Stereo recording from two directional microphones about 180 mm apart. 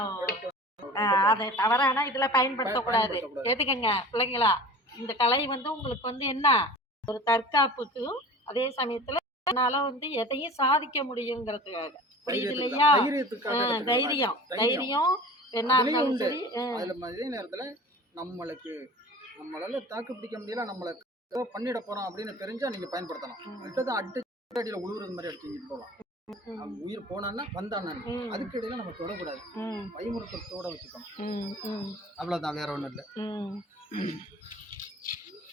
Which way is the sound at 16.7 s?
20° right (ahead or behind).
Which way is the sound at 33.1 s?
25° left (ahead or behind).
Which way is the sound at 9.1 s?
15° left (ahead or behind).